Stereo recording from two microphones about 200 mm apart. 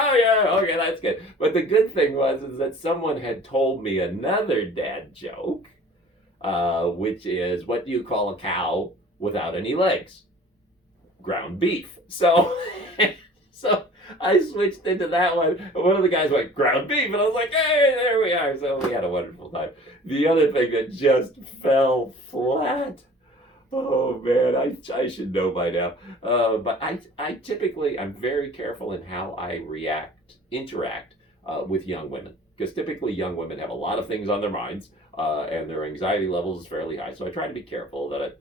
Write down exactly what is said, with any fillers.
Oh, yeah, okay, that's good. But the good thing was is that someone had told me another dad joke, uh, which is, what do you call a cow without any legs? Ground beef. So, so I switched into that one. And one of the guys went, ground beef. And I was like, hey, there we are. So we had a wonderful time. The other thing that just fell flat. Oh, man, I, I should know by now. Uh, but I, I typically, I'm very careful in how I react, interact uh, with young women. Because typically young women have a lot of things on their minds, uh, and their anxiety levels is fairly high. So I try to be careful that I,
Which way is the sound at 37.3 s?
25° left (ahead or behind).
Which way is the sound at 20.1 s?
25° left (ahead or behind).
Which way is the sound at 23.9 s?
25° left (ahead or behind).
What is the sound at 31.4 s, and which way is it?
Speech, 30° left (ahead or behind).